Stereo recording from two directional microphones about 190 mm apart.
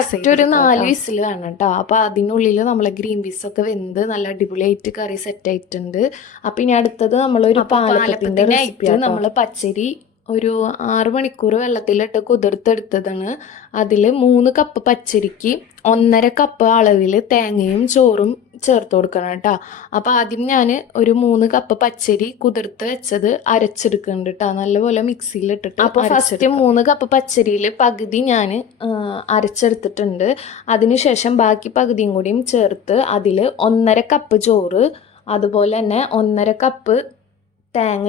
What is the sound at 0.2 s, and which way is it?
A woman's voice, 40° left (ahead or behind).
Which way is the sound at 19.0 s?
40° left (ahead or behind).